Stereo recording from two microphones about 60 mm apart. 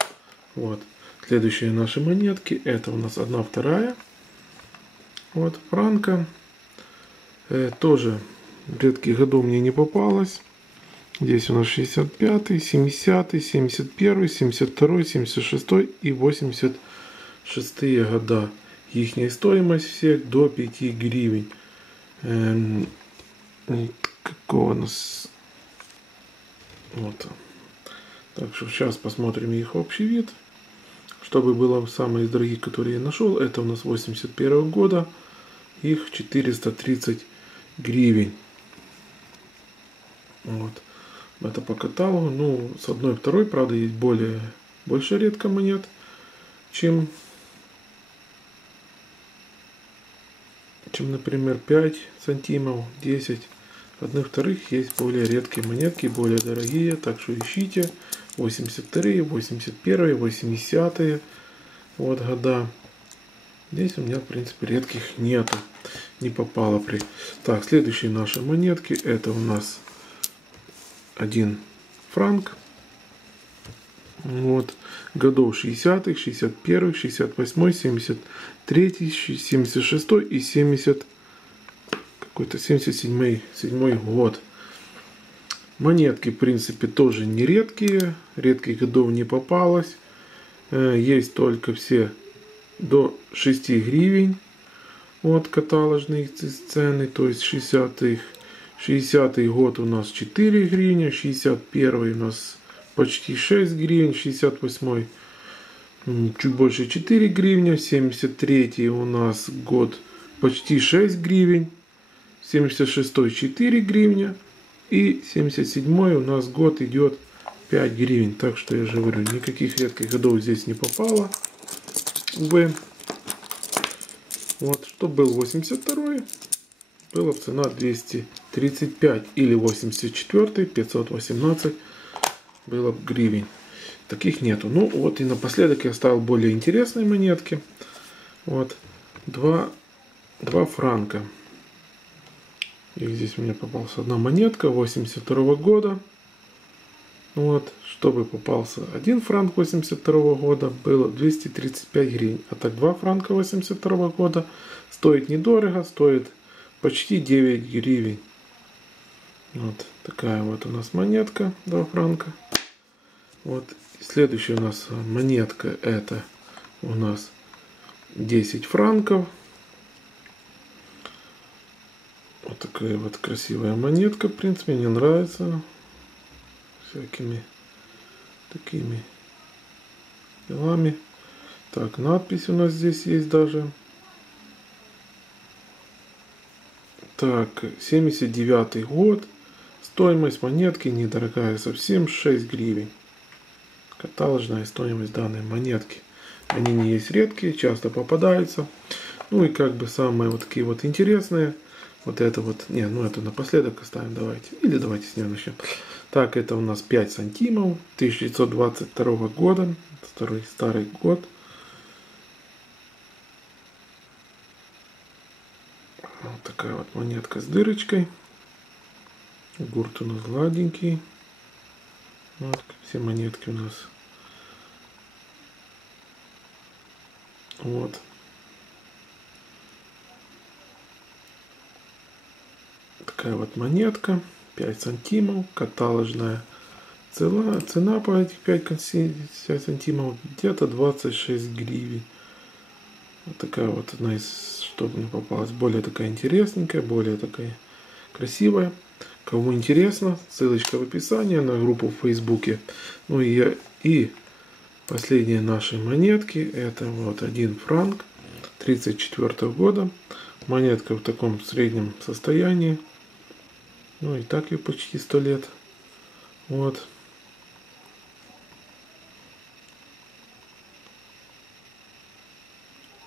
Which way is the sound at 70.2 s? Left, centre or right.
Centre.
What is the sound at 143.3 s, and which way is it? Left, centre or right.
Speech, centre.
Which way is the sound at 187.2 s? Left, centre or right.
Centre.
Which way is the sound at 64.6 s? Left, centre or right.
Centre.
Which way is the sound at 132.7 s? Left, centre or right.
Right.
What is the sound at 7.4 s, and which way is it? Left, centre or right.
Speech, centre.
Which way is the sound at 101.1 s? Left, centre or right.
Centre.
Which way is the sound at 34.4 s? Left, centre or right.
Centre.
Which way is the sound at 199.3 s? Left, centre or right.
Centre.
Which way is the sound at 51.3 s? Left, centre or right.
Centre.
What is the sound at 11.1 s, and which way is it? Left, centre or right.
Speech, centre.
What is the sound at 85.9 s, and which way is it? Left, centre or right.
Speech, centre.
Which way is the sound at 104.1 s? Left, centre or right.
Centre.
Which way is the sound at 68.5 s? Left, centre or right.
Centre.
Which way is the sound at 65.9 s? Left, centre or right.
Centre.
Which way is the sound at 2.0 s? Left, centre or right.
Left.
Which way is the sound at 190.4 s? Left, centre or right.
Centre.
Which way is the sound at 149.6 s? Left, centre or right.
Right.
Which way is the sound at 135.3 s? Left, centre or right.
Centre.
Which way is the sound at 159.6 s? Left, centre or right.
Centre.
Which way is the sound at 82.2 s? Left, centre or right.
Centre.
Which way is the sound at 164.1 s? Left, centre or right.
Centre.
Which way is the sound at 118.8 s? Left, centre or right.
Centre.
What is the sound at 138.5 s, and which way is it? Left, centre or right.
Speech, centre.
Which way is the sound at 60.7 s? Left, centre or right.
Right.